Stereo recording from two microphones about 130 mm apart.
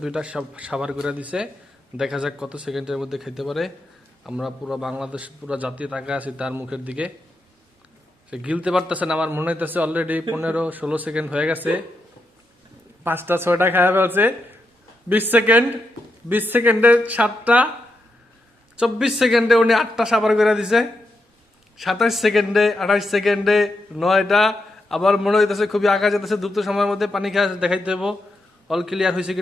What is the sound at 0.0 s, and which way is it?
A man's voice, 5° right (ahead or behind).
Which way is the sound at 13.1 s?
15° right (ahead or behind).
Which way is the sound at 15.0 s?
15° right (ahead or behind).